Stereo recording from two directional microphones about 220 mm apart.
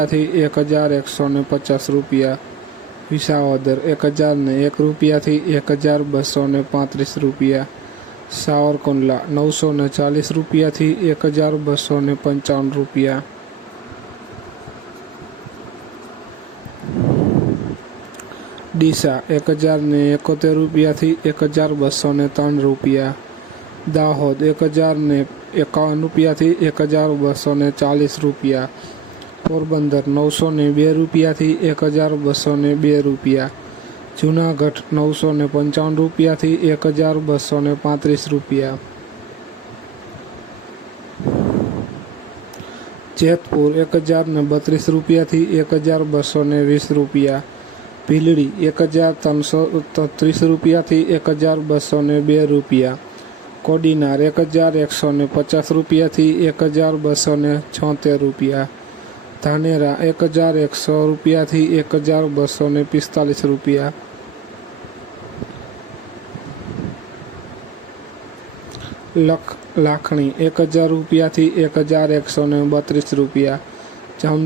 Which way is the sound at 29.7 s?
40° right (ahead or behind).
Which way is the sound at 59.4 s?
40° right (ahead or behind).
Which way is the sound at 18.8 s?
40° right (ahead or behind).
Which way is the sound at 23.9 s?
40° right (ahead or behind).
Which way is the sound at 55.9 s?
35° right (ahead or behind).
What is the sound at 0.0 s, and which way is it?
Speech, 35° right (ahead or behind).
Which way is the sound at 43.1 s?
40° right (ahead or behind).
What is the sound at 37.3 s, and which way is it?
Speech, 35° right (ahead or behind).